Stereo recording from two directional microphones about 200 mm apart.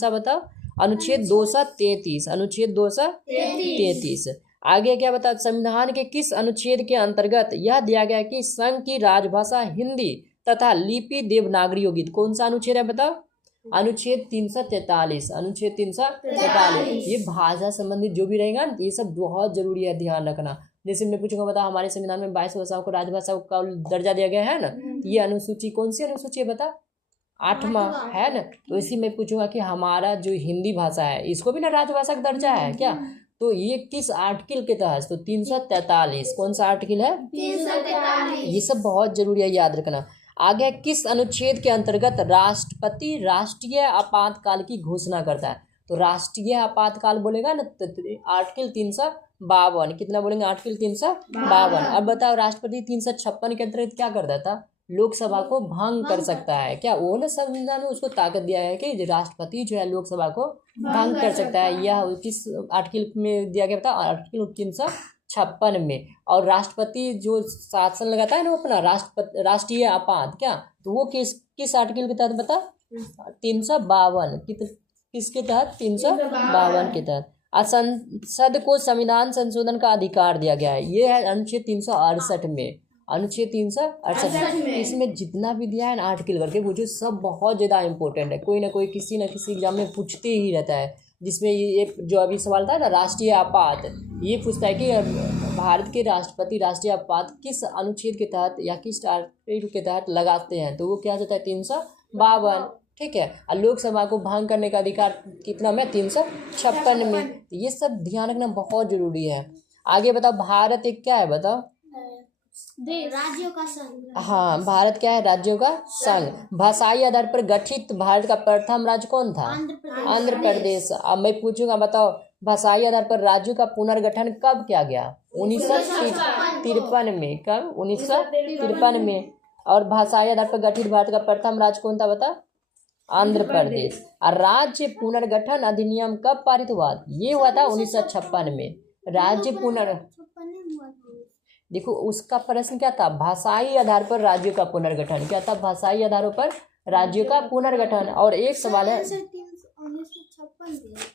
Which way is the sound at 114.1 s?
20° right (ahead or behind).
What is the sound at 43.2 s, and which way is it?
Speech, 30° right (ahead or behind).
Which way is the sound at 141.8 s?
20° right (ahead or behind).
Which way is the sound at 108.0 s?
25° right (ahead or behind).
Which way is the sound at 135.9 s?
20° right (ahead or behind).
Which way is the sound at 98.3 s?
25° right (ahead or behind).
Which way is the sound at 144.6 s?
25° right (ahead or behind).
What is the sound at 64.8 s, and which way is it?
A woman's voice, 30° right (ahead or behind).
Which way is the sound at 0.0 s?
30° right (ahead or behind).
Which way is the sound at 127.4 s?
25° right (ahead or behind).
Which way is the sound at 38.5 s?
25° right (ahead or behind).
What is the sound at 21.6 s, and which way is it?
A woman's voice, 35° right (ahead or behind).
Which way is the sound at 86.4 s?
40° right (ahead or behind).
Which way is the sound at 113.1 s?
65° right (ahead or behind).